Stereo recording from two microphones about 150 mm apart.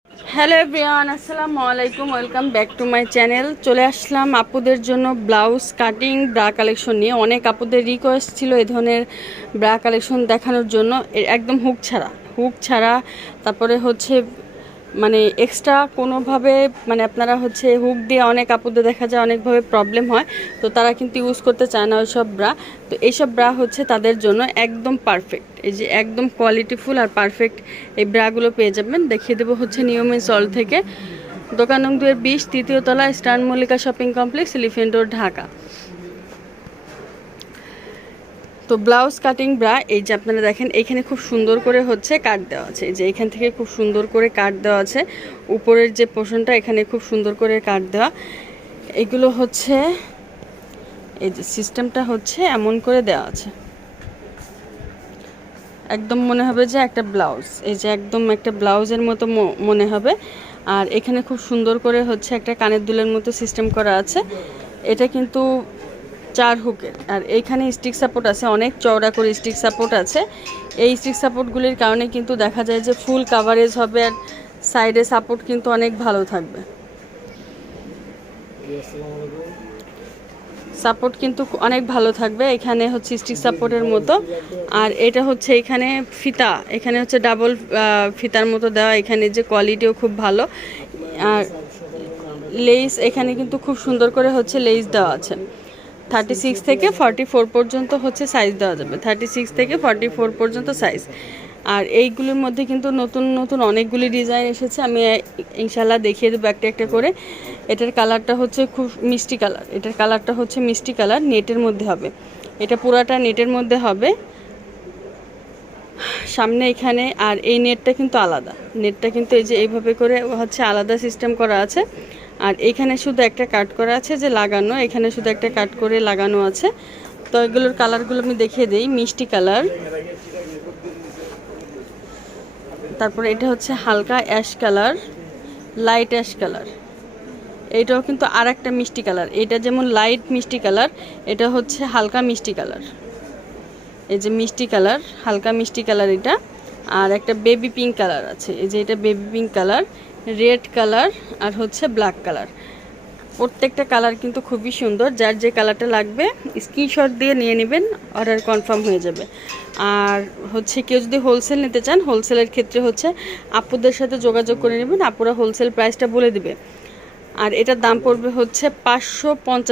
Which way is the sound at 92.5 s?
10° left (ahead or behind).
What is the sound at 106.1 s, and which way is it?
A woman's voice, 10° left (ahead or behind).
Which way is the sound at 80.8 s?
10° left (ahead or behind).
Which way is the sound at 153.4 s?
10° left (ahead or behind).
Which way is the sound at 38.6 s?
10° left (ahead or behind).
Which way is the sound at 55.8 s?
5° left (ahead or behind).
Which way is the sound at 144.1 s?
Centre (ahead or behind).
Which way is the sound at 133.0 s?
5° left (ahead or behind).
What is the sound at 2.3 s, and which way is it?
Speech, 25° left (ahead or behind).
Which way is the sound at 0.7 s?
25° left (ahead or behind).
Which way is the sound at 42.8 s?
5° left (ahead or behind).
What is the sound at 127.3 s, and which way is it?
Speech, centre (ahead or behind).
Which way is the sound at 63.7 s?
5° left (ahead or behind).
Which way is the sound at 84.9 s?
5° left (ahead or behind).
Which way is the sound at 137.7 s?
5° left (ahead or behind).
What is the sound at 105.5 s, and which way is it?
Speech, 5° left (ahead or behind).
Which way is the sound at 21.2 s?
10° left (ahead or behind).